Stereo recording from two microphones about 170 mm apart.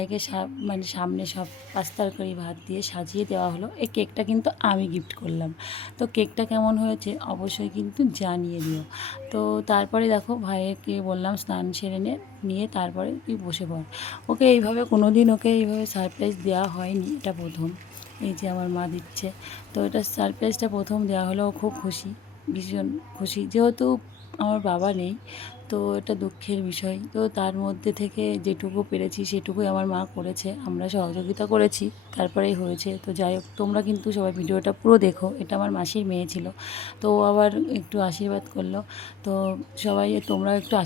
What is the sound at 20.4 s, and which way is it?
Speech, 35° left (ahead or behind).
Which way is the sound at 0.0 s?
30° left (ahead or behind).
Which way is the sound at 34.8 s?
50° left (ahead or behind).